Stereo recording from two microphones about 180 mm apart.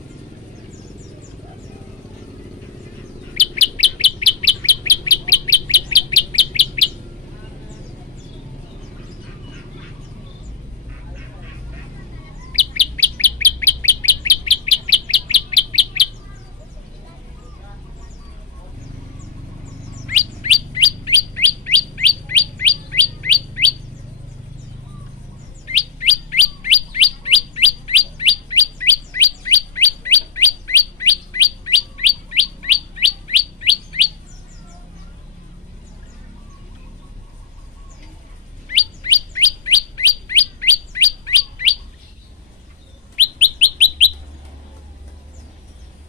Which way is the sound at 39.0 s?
20° left (ahead or behind).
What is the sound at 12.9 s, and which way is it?
Bird, 10° left (ahead or behind).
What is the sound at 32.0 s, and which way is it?
Chirp, 35° left (ahead or behind).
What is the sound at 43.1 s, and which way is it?
Bird, 45° left (ahead or behind).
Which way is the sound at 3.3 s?
35° left (ahead or behind).